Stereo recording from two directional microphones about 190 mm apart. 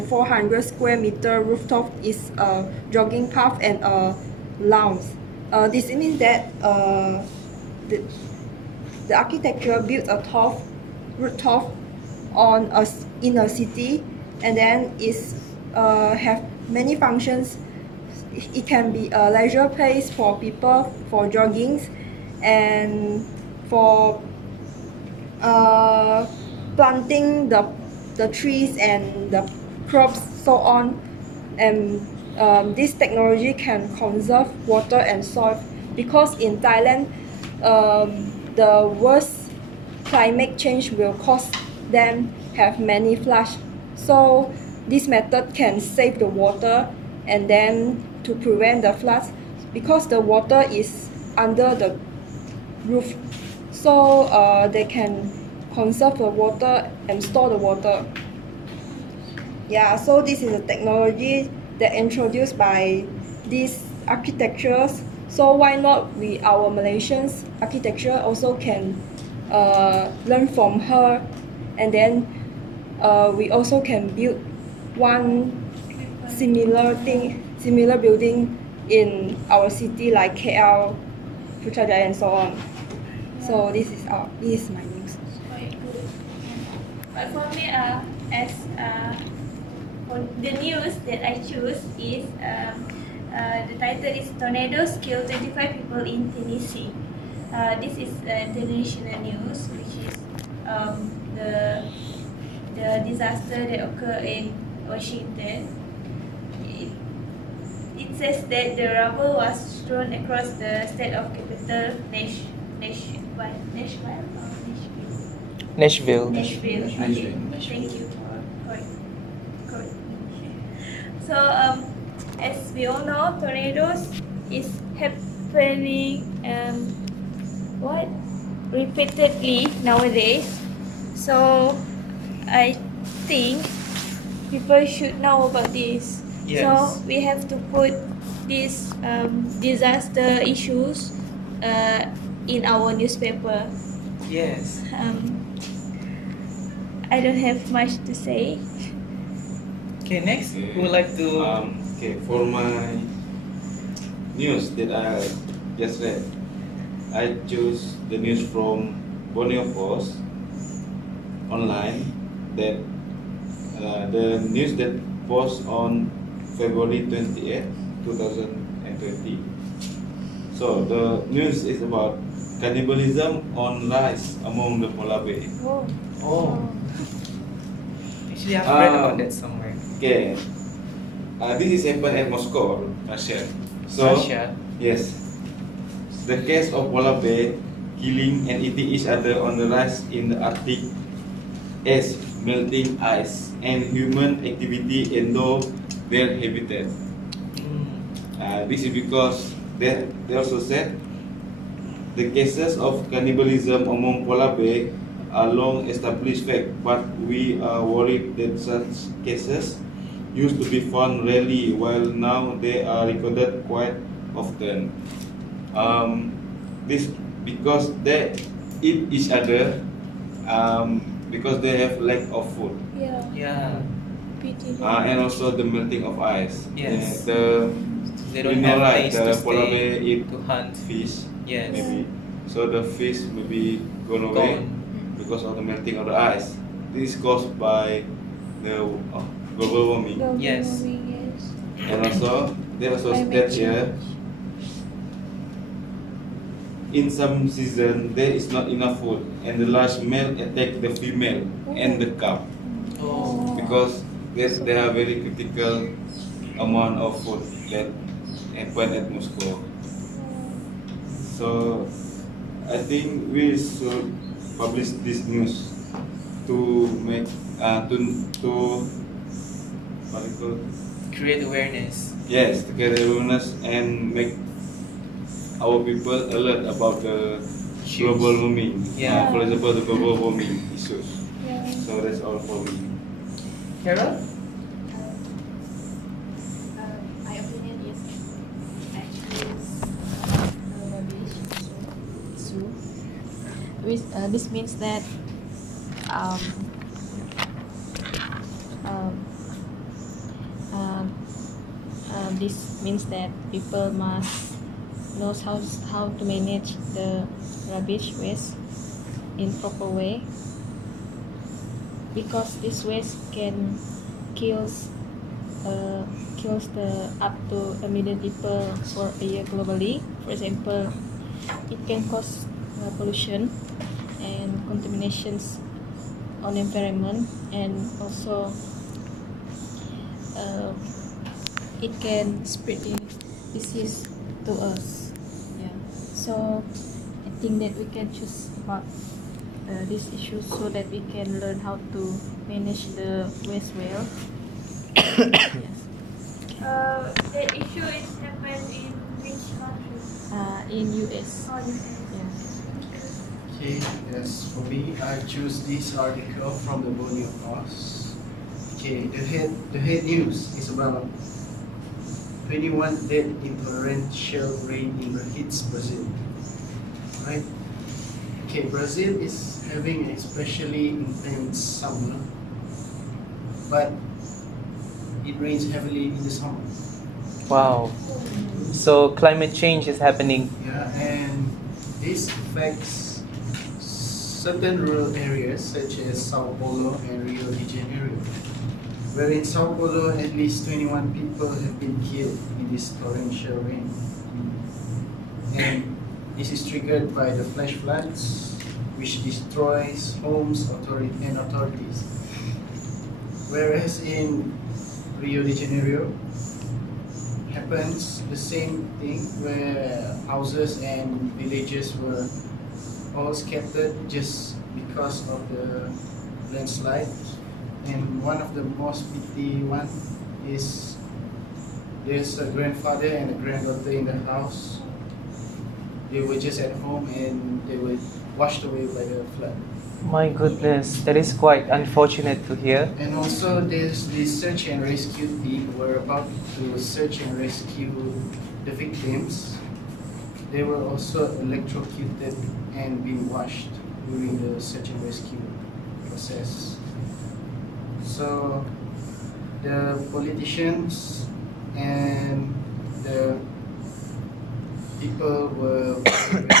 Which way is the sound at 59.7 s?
45° right (ahead or behind).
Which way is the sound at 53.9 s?
50° right (ahead or behind).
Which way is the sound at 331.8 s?
45° left (ahead or behind).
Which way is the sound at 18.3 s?
50° right (ahead or behind).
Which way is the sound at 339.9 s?
10° left (ahead or behind).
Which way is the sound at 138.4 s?
55° right (ahead or behind).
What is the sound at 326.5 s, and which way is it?
A woman's voice, 40° left (ahead or behind).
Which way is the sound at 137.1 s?
45° right (ahead or behind).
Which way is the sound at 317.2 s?
40° left (ahead or behind).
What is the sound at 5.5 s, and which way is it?
A woman's voice, 50° right (ahead or behind).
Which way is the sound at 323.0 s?
40° left (ahead or behind).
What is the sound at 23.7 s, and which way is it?
A woman's voice, 55° right (ahead or behind).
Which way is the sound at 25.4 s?
50° right (ahead or behind).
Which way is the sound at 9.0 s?
50° right (ahead or behind).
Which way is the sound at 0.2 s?
45° right (ahead or behind).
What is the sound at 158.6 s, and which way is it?
Speech, 35° right (ahead or behind).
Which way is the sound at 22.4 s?
50° right (ahead or behind).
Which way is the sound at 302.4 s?
40° left (ahead or behind).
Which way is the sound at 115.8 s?
5° right (ahead or behind).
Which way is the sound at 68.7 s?
50° right (ahead or behind).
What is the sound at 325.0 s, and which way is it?
A woman's voice, 40° left (ahead or behind).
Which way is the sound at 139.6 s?
55° right (ahead or behind).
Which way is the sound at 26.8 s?
50° right (ahead or behind).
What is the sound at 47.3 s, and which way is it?
Speech, 45° right (ahead or behind).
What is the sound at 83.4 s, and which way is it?
Speech, 50° right (ahead or behind).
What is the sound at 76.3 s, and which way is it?
Speech, 50° right (ahead or behind).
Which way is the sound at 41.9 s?
45° right (ahead or behind).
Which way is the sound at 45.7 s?
45° right (ahead or behind).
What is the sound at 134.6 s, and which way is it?
A woman's voice, 45° right (ahead or behind).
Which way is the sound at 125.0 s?
55° left (ahead or behind).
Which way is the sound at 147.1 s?
50° right (ahead or behind).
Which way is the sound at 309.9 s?
40° left (ahead or behind).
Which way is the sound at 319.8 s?
40° left (ahead or behind).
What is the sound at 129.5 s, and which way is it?
A woman's voice, 50° left (ahead or behind).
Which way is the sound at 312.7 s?
40° left (ahead or behind).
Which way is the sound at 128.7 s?
25° left (ahead or behind).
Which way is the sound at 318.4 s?
40° left (ahead or behind).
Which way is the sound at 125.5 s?
40° left (ahead or behind).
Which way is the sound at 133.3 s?
40° left (ahead or behind).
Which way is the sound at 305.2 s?
40° left (ahead or behind).